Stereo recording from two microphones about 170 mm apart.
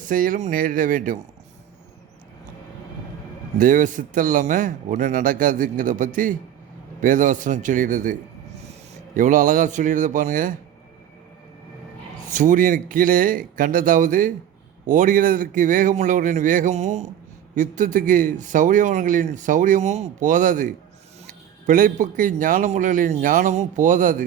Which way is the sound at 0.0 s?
55° right (ahead or behind).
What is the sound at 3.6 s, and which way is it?
A man's voice, 50° right (ahead or behind).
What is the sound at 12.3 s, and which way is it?
A man's voice, 50° right (ahead or behind).